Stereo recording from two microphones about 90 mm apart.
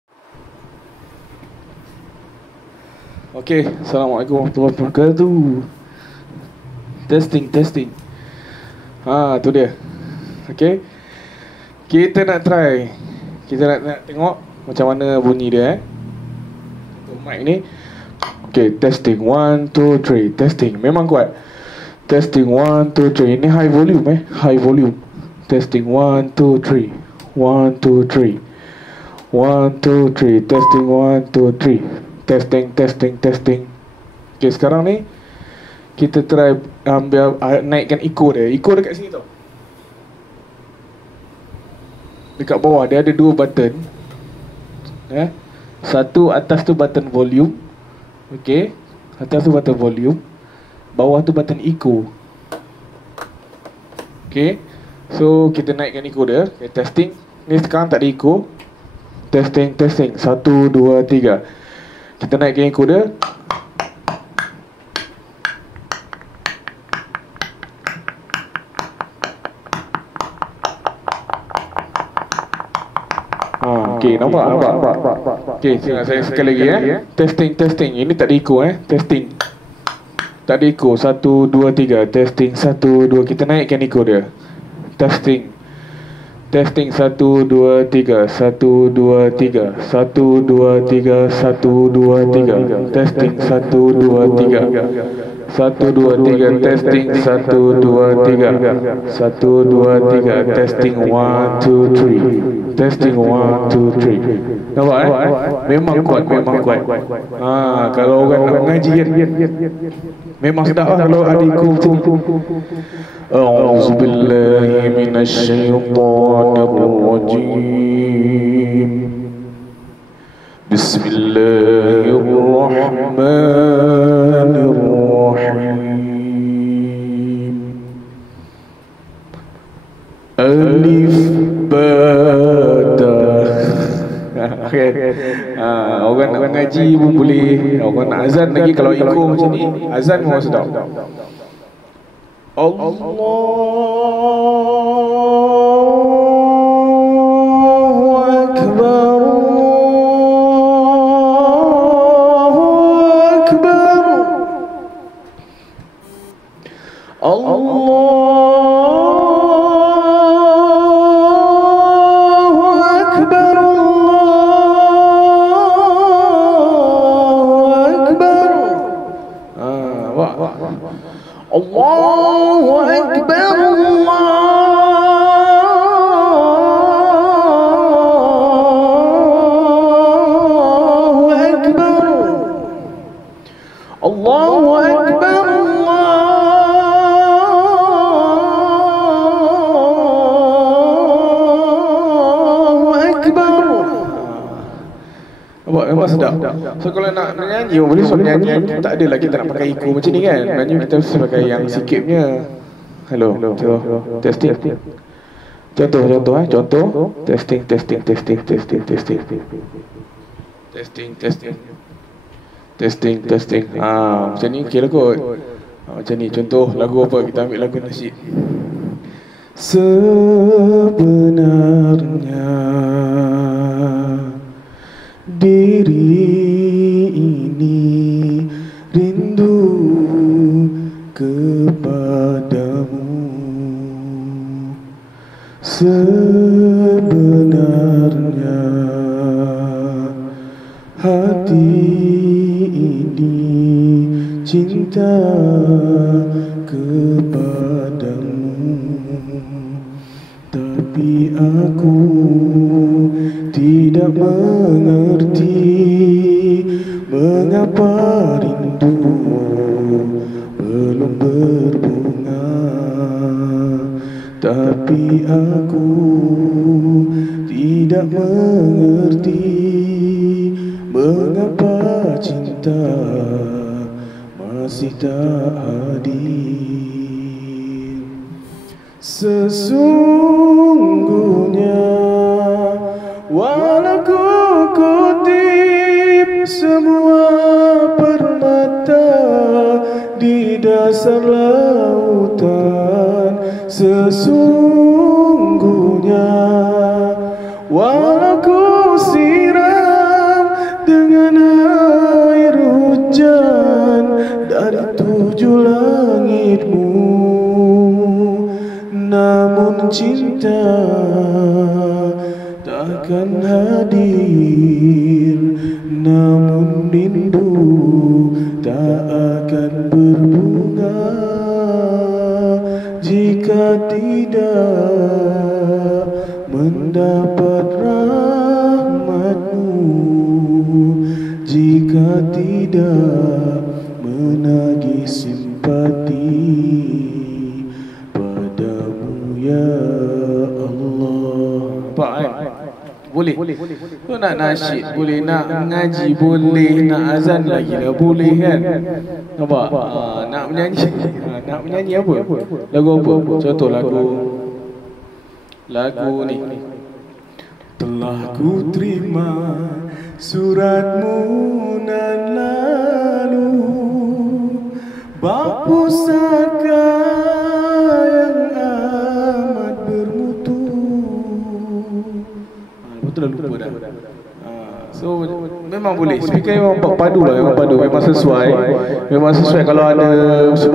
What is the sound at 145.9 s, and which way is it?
Music, 25° right (ahead or behind).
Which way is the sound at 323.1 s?
Centre (ahead or behind).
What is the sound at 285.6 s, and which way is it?
Music, centre (ahead or behind).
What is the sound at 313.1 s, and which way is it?
Mantra, centre (ahead or behind).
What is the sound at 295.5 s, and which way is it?
Music, centre (ahead or behind).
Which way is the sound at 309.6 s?
Centre (ahead or behind).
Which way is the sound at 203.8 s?
15° right (ahead or behind).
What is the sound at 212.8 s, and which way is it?
A man's voice, 5° left (ahead or behind).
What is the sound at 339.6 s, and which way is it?
Mantra, 35° right (ahead or behind).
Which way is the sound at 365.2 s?
Centre (ahead or behind).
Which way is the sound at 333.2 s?
Centre (ahead or behind).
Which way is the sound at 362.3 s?
Centre (ahead or behind).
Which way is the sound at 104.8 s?
Centre (ahead or behind).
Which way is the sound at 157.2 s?
Centre (ahead or behind).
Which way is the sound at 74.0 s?
Centre (ahead or behind).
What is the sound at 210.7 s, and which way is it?
A man's voice, 5° left (ahead or behind).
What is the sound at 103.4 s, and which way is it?
Speech, 15° right (ahead or behind).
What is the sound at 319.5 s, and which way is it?
Music, centre (ahead or behind).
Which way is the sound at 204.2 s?
Centre (ahead or behind).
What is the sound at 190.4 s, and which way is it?
Humming, centre (ahead or behind).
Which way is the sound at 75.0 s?
20° right (ahead or behind).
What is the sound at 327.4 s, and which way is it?
Music, centre (ahead or behind).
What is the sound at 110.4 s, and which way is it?
Speech, centre (ahead or behind).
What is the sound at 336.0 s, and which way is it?
Carnatic music, centre (ahead or behind).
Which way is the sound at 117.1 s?
5° left (ahead or behind).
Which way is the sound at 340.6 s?
Centre (ahead or behind).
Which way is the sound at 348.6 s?
10° right (ahead or behind).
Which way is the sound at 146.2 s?
5° right (ahead or behind).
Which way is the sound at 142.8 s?
Centre (ahead or behind).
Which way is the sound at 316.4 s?
Centre (ahead or behind).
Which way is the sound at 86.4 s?
5° left (ahead or behind).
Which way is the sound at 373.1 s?
Centre (ahead or behind).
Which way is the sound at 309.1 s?
Centre (ahead or behind).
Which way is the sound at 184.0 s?
Centre (ahead or behind).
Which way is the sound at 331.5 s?
Centre (ahead or behind).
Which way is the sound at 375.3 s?
Centre (ahead or behind).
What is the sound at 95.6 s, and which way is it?
Speech, centre (ahead or behind).